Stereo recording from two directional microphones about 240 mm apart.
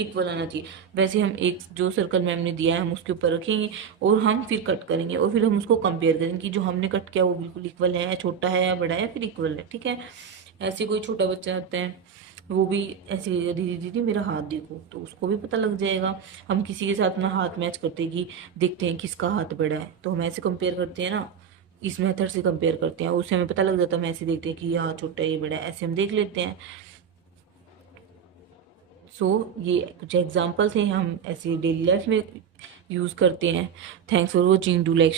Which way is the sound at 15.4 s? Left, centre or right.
Right.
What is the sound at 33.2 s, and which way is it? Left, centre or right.
Speech, right.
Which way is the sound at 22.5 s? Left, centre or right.
Right.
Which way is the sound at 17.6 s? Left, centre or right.
Right.